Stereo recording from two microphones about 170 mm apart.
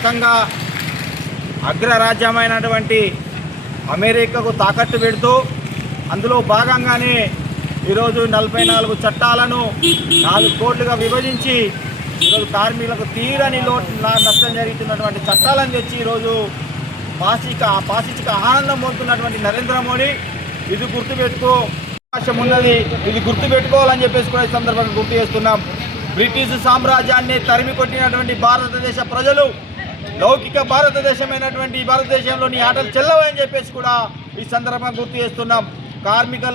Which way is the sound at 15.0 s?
15° right (ahead or behind).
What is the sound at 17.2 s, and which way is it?
Speech, 20° right (ahead or behind).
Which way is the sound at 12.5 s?
15° right (ahead or behind).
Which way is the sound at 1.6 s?
10° right (ahead or behind).